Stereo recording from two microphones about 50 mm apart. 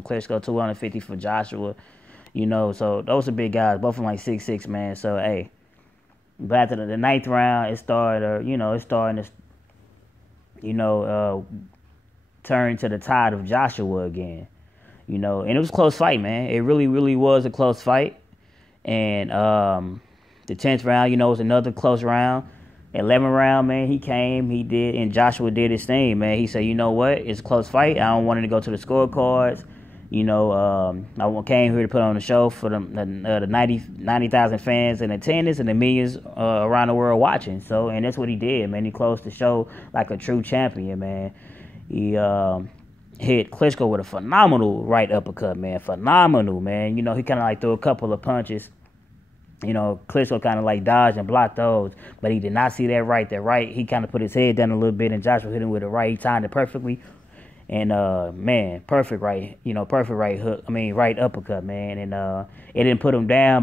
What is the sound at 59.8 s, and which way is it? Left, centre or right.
Speech, centre.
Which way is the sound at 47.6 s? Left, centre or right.
Left.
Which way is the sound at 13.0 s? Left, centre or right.
Left.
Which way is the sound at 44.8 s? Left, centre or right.
Left.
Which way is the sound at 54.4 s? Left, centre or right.
Left.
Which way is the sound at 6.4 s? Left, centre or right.
Left.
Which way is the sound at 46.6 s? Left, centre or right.
Left.